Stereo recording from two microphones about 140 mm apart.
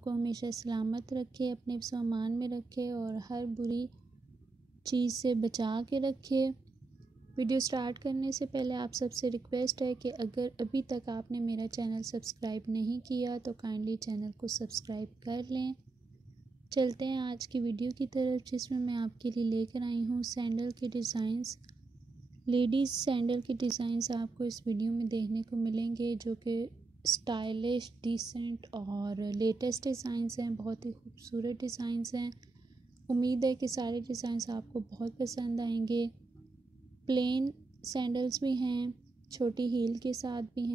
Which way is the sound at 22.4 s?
35° right (ahead or behind).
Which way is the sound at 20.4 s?
30° right (ahead or behind).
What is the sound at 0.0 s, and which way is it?
A woman's voice, 30° right (ahead or behind).